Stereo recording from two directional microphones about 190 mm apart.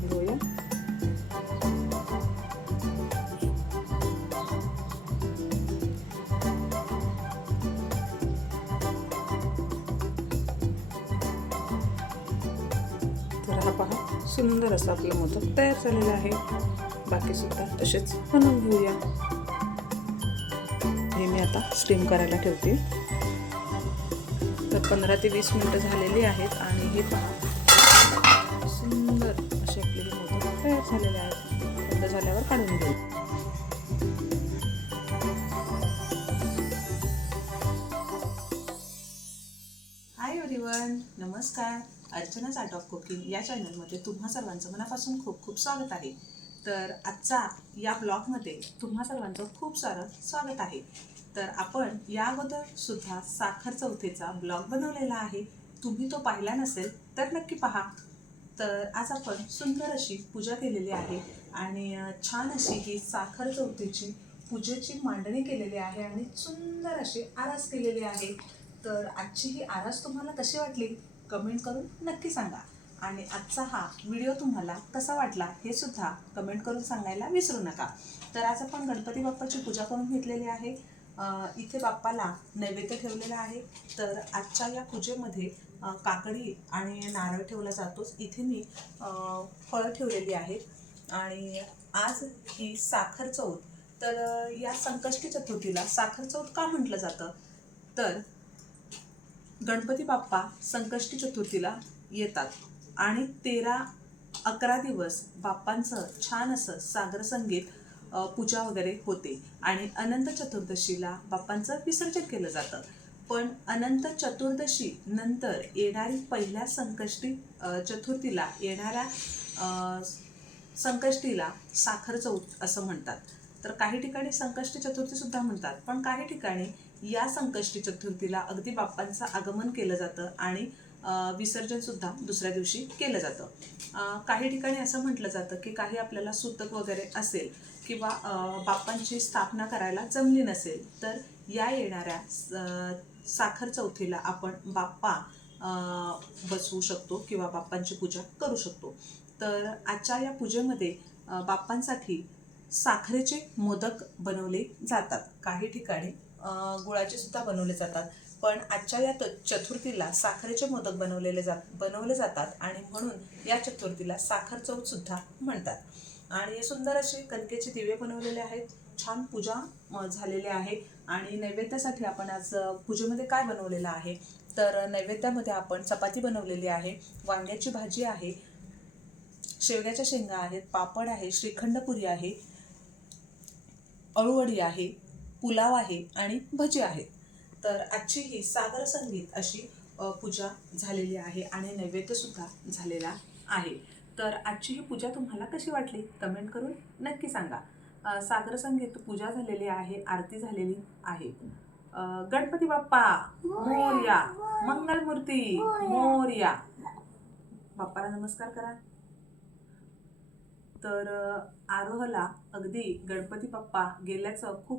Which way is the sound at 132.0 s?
10° left (ahead or behind).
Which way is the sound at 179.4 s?
25° left (ahead or behind).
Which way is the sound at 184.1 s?
25° left (ahead or behind).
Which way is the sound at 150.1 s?
10° left (ahead or behind).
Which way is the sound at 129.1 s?
10° left (ahead or behind).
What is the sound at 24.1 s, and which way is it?
Music, centre (ahead or behind).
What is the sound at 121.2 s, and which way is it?
A woman's voice, 10° left (ahead or behind).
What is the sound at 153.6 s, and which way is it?
A woman's voice, 15° left (ahead or behind).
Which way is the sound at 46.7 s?
5° left (ahead or behind).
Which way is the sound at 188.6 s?
25° left (ahead or behind).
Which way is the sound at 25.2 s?
45° left (ahead or behind).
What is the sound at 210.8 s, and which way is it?
A woman's voice, centre (ahead or behind).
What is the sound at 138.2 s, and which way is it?
A woman's voice, 10° left (ahead or behind).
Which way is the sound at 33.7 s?
Centre (ahead or behind).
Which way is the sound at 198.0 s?
Centre (ahead or behind).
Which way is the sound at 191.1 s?
5° left (ahead or behind).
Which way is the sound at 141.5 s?
10° left (ahead or behind).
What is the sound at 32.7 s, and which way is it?
Speech, centre (ahead or behind).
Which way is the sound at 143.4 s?
10° left (ahead or behind).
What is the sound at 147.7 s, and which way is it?
Speech, 5° right (ahead or behind).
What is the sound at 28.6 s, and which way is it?
Music, centre (ahead or behind).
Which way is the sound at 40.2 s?
5° left (ahead or behind).